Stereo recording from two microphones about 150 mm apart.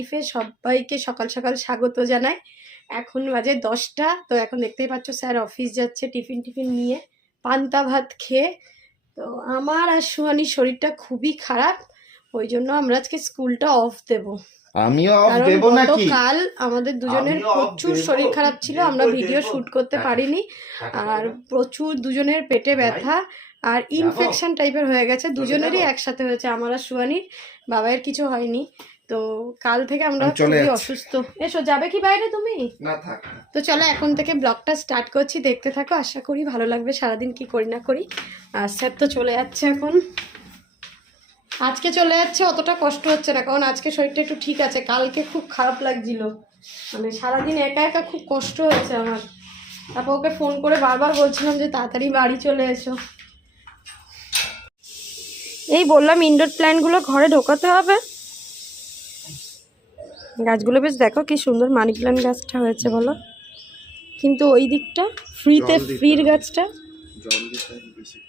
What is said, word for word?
লাইফে সবাইকে সকাল সকাল স্বাগত জানাই। এখন বাজে দশটা। তো এখন দেখতেই পাচ্ছ স্যার অফিস যাচ্ছে টিফিন টিফিন নিয়ে পান্তা ভাত খেয়ে। তো আমার আর সুহানির শরীরটা খুবই খারাপ, ওই জন্য আমরা আজকে স্কুলটা অফ দেব। আমিও অফ দেব নাকি? কাল আমাদের দুজনের প্রচুর শরীর খারাপ ছিল, আমরা ভিডিও শুট করতে পারিনি, আর প্রচুর দুজনের পেটে ব্যথা আর ইনফেকশন টাইপের হয়ে গেছে, দুজনেরই একসাথে হয়েছে, আমার আর সুহানির। বাবাইয়ের কিছু হয়নি। তো কাল থেকে আমরা খুবই অসুস্থ। এসো, যাবে কি বাইরে তুমি? না থাক। তো চলো এখন থেকে ব্লগটা স্টার্ট করছি, দেখতে থাকো, আশা করি ভালো লাগবে সারাদিন কি করি না করি। আর স্যার তো চলে যাচ্ছে এখন, আজকে চলে যাচ্ছে, অতটা কষ্ট হচ্ছে না কারণ আজকে শরীরটা একটু ঠিক আছে। কালকে খুব খারাপ লাগছিল, মানে সারাদিন একা একা খুব কষ্ট হয়েছে আমার। তারপর ওকে ফোন করে বারবার বলছিলাম যে তাড়াতাড়ি বাড়ি চলে এসো। এই বললাম ইনডোর প্ল্যান্টগুলো ঘরে ঢোকাতে হবে। গাছগুলো বেশ দেখো কি সুন্দর, মানি প্ল্যান্ট গাছটা হয়েছে বলো, কিন্তু ওই দিকটা ফ্রিতে ফ্রির গাছটা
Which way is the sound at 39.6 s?
15° right (ahead or behind).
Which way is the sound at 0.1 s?
20° right (ahead or behind).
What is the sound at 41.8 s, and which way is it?
A woman's voice, 30° right (ahead or behind).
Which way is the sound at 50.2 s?
15° right (ahead or behind).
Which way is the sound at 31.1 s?
5° right (ahead or behind).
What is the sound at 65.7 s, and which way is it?
A woman's voice, 45° right (ahead or behind).